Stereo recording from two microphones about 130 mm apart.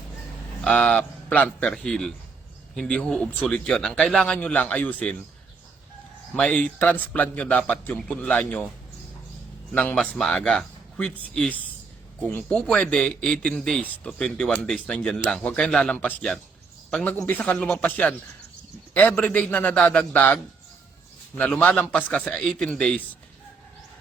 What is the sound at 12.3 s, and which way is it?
A man's voice, 10° left (ahead or behind).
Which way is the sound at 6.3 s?
10° left (ahead or behind).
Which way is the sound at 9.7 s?
10° left (ahead or behind).